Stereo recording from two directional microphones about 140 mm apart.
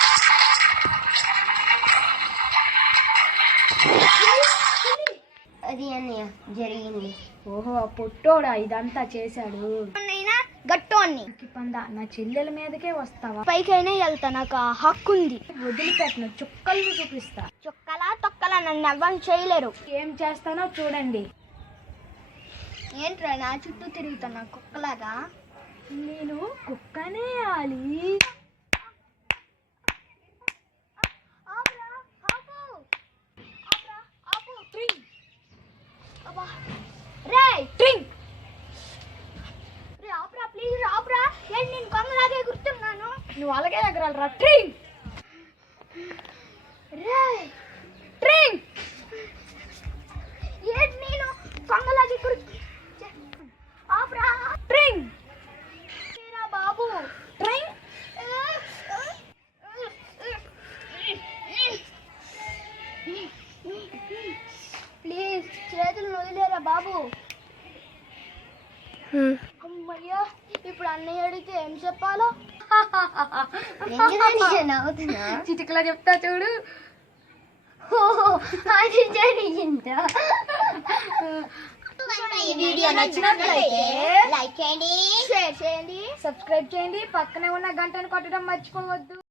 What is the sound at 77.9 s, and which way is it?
A child's voice, 15° right (ahead or behind).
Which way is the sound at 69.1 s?
Centre (ahead or behind).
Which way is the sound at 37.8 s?
5° left (ahead or behind).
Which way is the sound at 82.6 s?
10° right (ahead or behind).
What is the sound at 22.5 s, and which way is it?
A woman's voice, 10° right (ahead or behind).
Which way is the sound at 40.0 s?
10° right (ahead or behind).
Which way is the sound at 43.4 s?
5° left (ahead or behind).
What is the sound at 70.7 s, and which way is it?
A child's voice, 5° right (ahead or behind).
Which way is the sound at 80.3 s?
15° right (ahead or behind).